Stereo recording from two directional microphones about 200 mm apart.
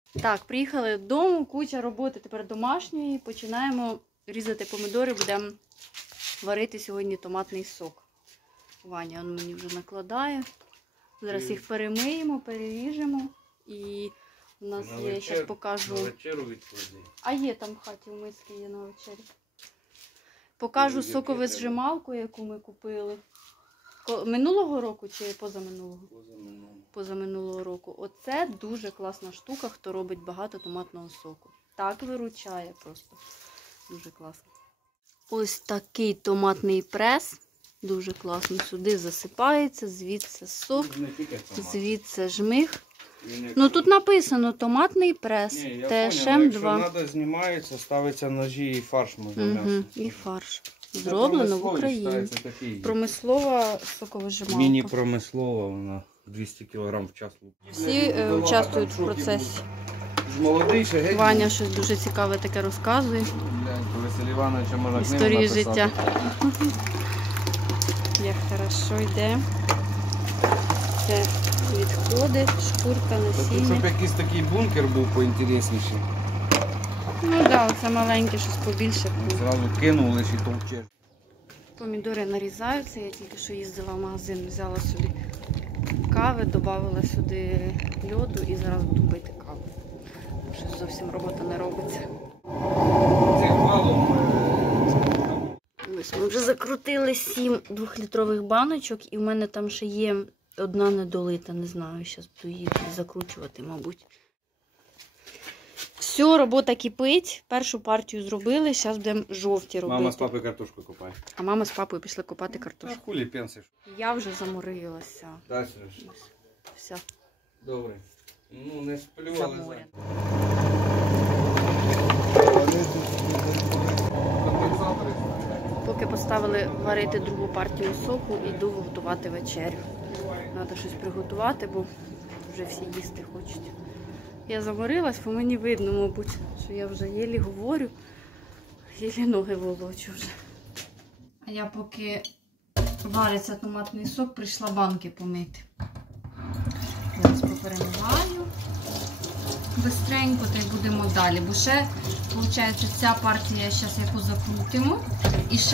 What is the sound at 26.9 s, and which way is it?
Speech, 5° right (ahead or behind).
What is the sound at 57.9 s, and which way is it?
Speech, 5° right (ahead or behind).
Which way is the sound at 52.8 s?
Centre (ahead or behind).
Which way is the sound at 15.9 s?
25° left (ahead or behind).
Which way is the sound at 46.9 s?
50° left (ahead or behind).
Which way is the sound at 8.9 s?
5° right (ahead or behind).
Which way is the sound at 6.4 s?
Centre (ahead or behind).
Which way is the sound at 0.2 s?
Centre (ahead or behind).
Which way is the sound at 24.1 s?
Centre (ahead or behind).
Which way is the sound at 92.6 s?
10° left (ahead or behind).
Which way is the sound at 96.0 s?
10° left (ahead or behind).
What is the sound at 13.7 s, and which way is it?
Speech, 5° right (ahead or behind).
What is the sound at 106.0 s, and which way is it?
Speech, centre (ahead or behind).